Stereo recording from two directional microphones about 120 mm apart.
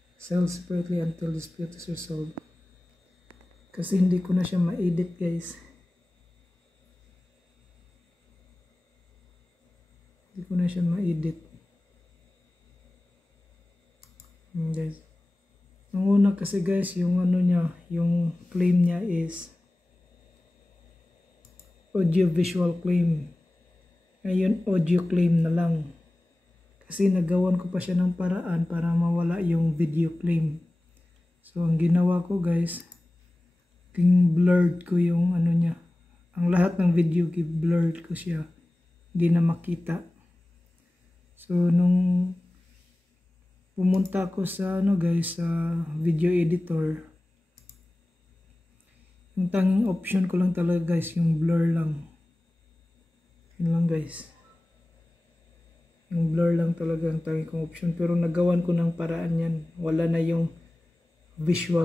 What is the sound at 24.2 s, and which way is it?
Speech, 5° right (ahead or behind).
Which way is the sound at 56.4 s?
5° right (ahead or behind).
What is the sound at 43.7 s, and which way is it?
Speech, 10° right (ahead or behind).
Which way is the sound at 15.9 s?
10° right (ahead or behind).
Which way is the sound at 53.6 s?
5° right (ahead or behind).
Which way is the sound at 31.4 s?
15° right (ahead or behind).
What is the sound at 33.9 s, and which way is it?
Speech, 10° right (ahead or behind).